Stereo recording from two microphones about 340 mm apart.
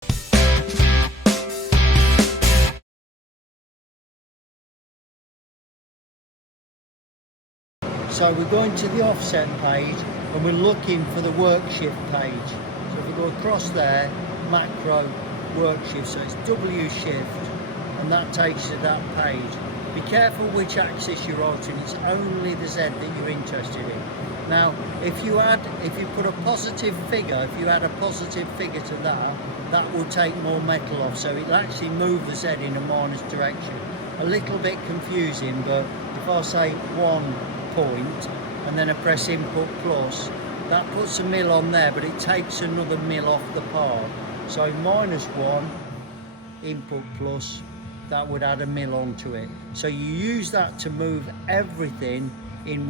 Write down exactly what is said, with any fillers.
So we're going to the offset page and we're looking for the work shift page. So if we go across there, macro work shift, so it's W shift, and that takes you to that page. Be careful which axis you're altering, it's only the Z that you're interested in. Now if you add, if you put a positive figure, if you add a positive figure to that, that will take more metal off, so it'll actually move the Z in a minus direction. A little bit confusing, but if I say one point and then I press input plus, that puts a mil on there, but it takes another mil off the part. So minus one, input plus, that would add a mil onto it. So you use that to move everything in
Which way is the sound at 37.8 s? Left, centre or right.
Right.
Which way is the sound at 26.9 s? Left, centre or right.
Right.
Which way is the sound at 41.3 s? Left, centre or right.
Right.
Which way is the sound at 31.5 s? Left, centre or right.
Right.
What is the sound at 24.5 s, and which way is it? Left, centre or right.
Speech, right.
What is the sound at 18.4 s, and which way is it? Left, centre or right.
Speech, right.